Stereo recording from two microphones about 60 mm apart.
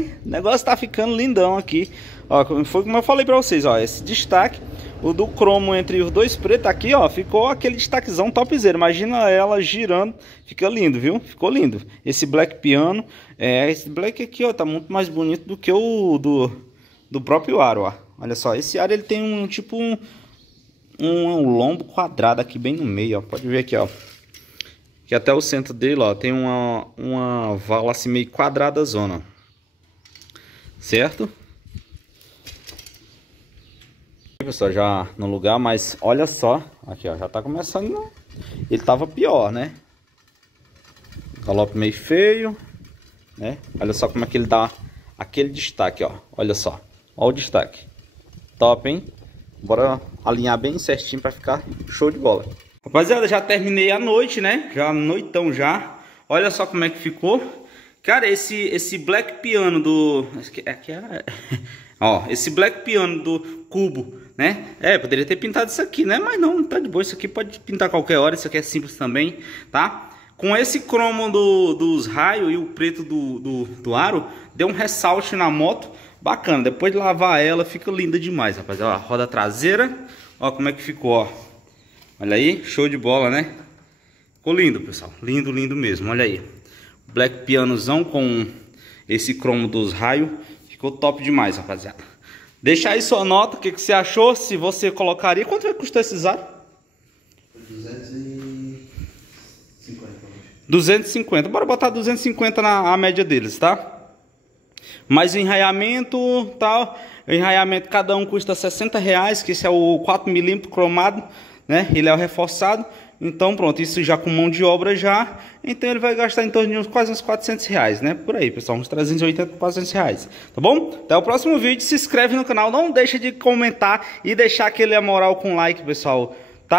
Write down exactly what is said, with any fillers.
O negócio tá ficando lindão aqui. Ó, foi como eu falei pra vocês, ó, esse destaque, o do cromo entre os dois pretos aqui, ó, ficou aquele destaquezão topzera. Imagina ela girando, fica lindo, viu? Ficou lindo. Esse black piano, é, esse black aqui, ó, tá muito mais bonito do que o do, do próprio aro, ó. Olha só, esse aro ele tem um tipo um, um, um lombo quadrado aqui bem no meio, ó. Pode ver aqui, ó. Que até o centro dele, ó, tem uma, uma vala assim meio quadrada zona. Certo? Pessoal, já no lugar, mas olha só. Aqui, ó, já tá começando. Ele tava pior, né? Galope meio feio, né? Olha só como é que ele dá aquele destaque, ó. Olha só. Olha o destaque. Top, hein? Bora alinhar bem certinho pra ficar show de bola. Rapaziada, já terminei a noite, né? Já noitão já. Olha só como é que ficou. Cara, esse, esse black piano do... Aqui é... Ó, esse black piano do cubo, né? É, poderia ter pintado isso aqui, né? Mas não, tá de boa. Isso aqui pode pintar qualquer hora. Isso aqui é simples também, tá? Com esse cromo do, dos raios e o preto do, do, do aro, deu um ressalte na moto. Bacana. Depois de lavar ela, fica linda demais, rapaziada. Ó, a roda traseira. Ó como é que ficou, ó. Olha aí, show de bola, né? Ficou lindo, pessoal. Lindo, lindo mesmo. Olha aí. Black pianozão com esse cromo dos raios. Ficou top demais, rapaziada. Deixa aí sua nota. O que, que você achou? Se você colocaria... Quanto vai custar esses aros? duzentos e cinquenta. duzentos e cinquenta. Bora botar duzentos e cinquenta na a média deles, tá? Mais enraiamento, tal. O enraiamento cada um custa sessenta reais. Que esse é o quatro milímetros cromado, né? Ele é o reforçado. Então pronto, isso já com mão de obra já. Então ele vai gastar em torno de uns, quase uns quatrocentos reais, né? Por aí, pessoal, uns trezentos e oitenta, quatrocentos reais. Tá bom? Até o próximo vídeo. Se inscreve no canal, não deixa de comentar e deixar aquele moral com like, pessoal.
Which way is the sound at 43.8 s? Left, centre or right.
Centre.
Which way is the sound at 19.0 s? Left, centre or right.
Centre.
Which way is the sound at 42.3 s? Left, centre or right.
Right.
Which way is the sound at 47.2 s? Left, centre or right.
Right.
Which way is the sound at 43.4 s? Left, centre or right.
Centre.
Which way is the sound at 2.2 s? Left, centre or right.
Left.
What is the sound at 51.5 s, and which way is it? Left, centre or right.
Speech, right.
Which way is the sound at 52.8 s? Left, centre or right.
Centre.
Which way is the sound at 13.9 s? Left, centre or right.
Centre.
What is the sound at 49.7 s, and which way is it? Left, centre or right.
Speech, right.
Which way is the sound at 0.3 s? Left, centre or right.
Left.